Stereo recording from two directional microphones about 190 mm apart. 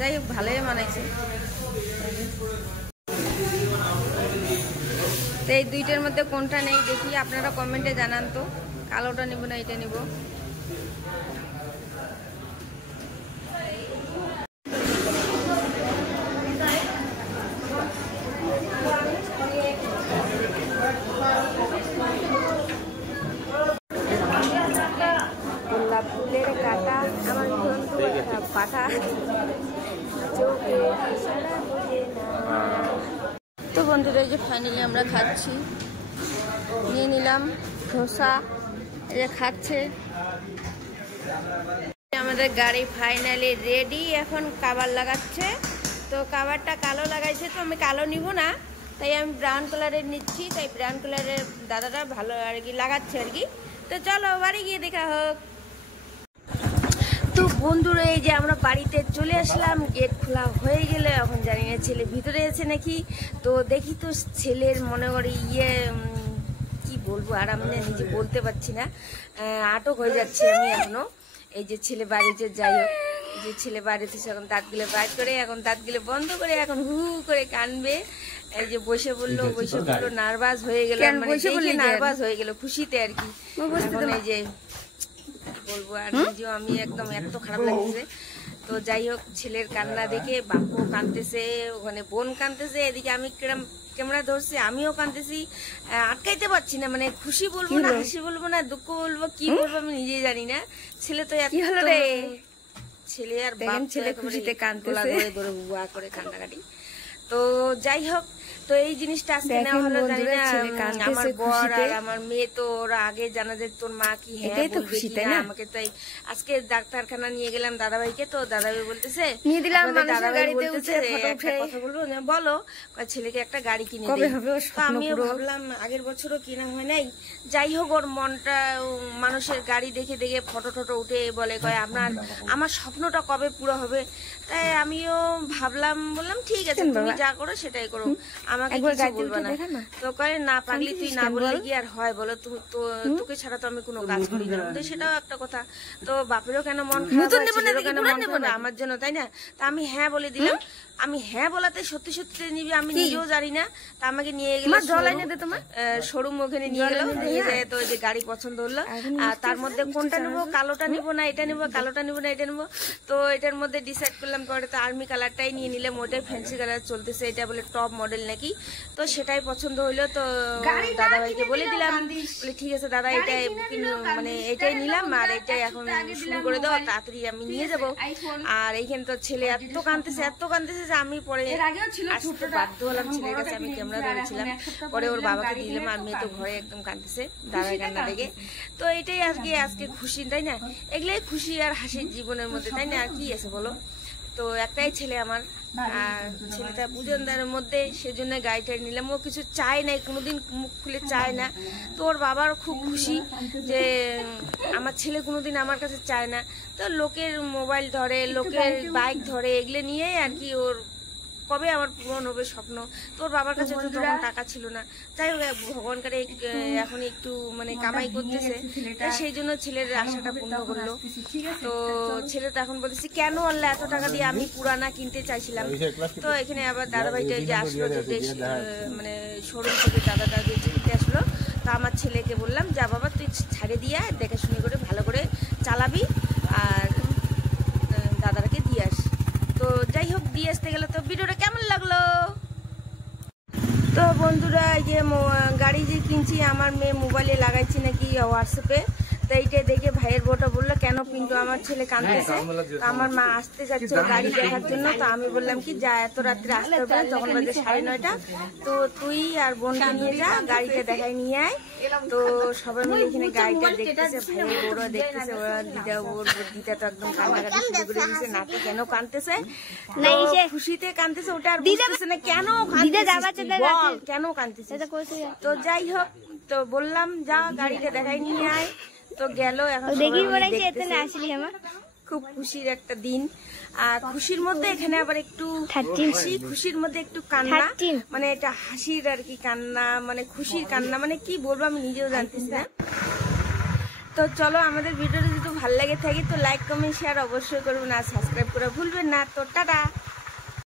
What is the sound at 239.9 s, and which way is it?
Speech, 5° left (ahead or behind).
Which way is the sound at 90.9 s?
5° left (ahead or behind).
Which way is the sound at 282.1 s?
10° left (ahead or behind).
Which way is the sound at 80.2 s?
10° left (ahead or behind).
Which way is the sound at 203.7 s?
5° left (ahead or behind).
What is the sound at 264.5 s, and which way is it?
Speech, 10° right (ahead or behind).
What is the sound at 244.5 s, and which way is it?
Speech, 15° left (ahead or behind).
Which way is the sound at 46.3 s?
Centre (ahead or behind).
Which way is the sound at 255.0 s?
15° left (ahead or behind).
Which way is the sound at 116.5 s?
10° left (ahead or behind).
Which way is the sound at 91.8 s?
10° left (ahead or behind).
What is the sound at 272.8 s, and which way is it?
Speech, 5° right (ahead or behind).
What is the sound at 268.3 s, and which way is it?
A woman's voice, 20° left (ahead or behind).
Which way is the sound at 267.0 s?
25° right (ahead or behind).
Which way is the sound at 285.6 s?
10° right (ahead or behind).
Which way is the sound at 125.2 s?
20° left (ahead or behind).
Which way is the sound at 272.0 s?
10° left (ahead or behind).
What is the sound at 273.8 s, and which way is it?
A woman's voice, 15° left (ahead or behind).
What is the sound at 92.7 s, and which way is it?
A woman's voice, 5° left (ahead or behind).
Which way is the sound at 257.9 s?
10° left (ahead or behind).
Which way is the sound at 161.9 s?
5° left (ahead or behind).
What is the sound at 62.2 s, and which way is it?
Speech, 10° left (ahead or behind).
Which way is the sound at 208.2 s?
Centre (ahead or behind).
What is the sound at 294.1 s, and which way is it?
Speech, 10° left (ahead or behind).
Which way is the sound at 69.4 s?
15° left (ahead or behind).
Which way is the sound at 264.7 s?
15° left (ahead or behind).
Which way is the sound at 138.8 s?
Centre (ahead or behind).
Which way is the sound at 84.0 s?
5° left (ahead or behind).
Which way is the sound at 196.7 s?
20° left (ahead or behind).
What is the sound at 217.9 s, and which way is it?
Speech, 5° left (ahead or behind).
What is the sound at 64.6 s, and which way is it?
Speech, 10° left (ahead or behind).